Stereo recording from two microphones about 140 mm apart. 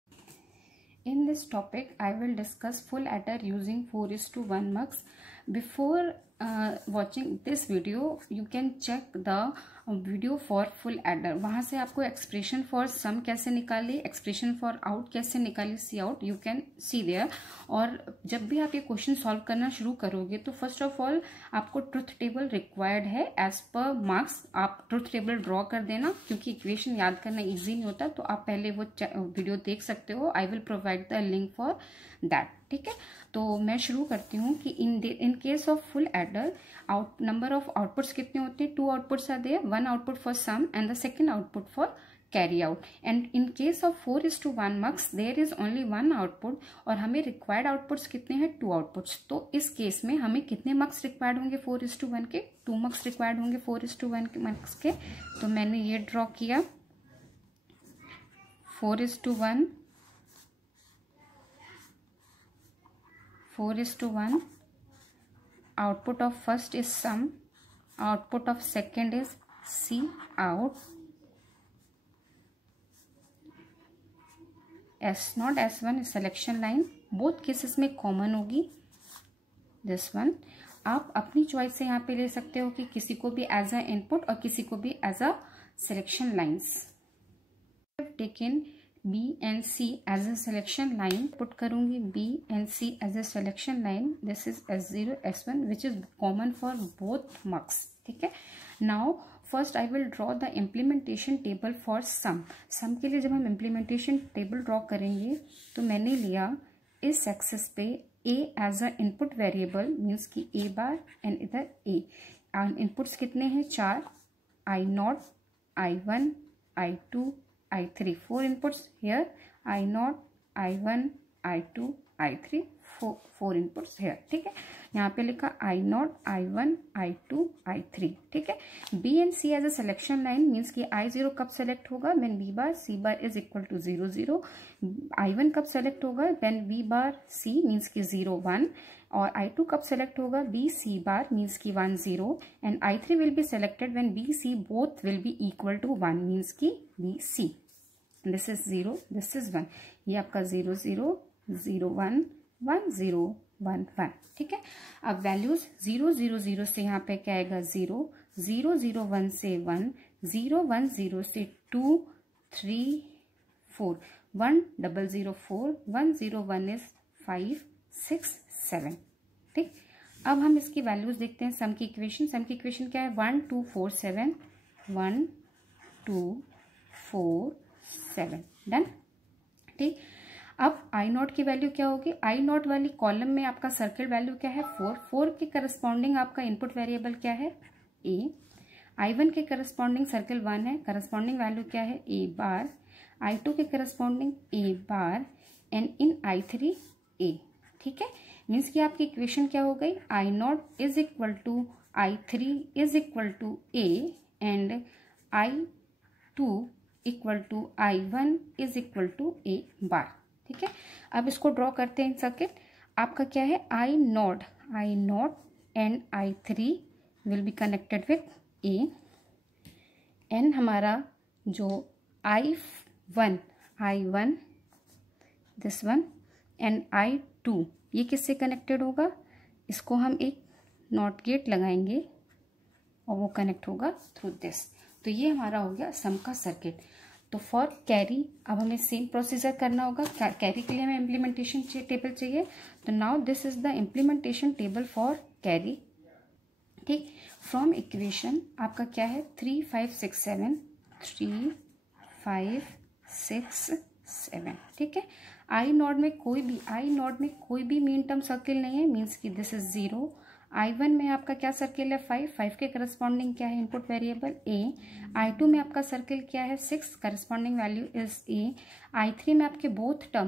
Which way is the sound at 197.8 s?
10° right (ahead or behind).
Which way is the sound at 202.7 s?
10° right (ahead or behind).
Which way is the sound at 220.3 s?
5° right (ahead or behind).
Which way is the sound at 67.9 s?
5° right (ahead or behind).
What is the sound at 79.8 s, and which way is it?
A woman's voice, 5° right (ahead or behind).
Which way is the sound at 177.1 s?
10° right (ahead or behind).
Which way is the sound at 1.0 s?
10° right (ahead or behind).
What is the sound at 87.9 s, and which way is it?
Speech, 5° right (ahead or behind).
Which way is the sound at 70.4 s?
5° right (ahead or behind).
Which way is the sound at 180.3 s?
10° right (ahead or behind).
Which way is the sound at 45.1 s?
10° right (ahead or behind).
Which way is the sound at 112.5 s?
15° right (ahead or behind).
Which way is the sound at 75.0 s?
10° right (ahead or behind).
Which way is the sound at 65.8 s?
5° right (ahead or behind).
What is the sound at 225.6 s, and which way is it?
A woman's voice, centre (ahead or behind).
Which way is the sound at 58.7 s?
5° right (ahead or behind).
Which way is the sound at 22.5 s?
10° right (ahead or behind).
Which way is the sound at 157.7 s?
10° right (ahead or behind).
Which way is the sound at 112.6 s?
15° right (ahead or behind).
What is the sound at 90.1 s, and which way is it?
Speech, 5° right (ahead or behind).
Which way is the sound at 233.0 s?
Centre (ahead or behind).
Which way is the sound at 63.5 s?
5° right (ahead or behind).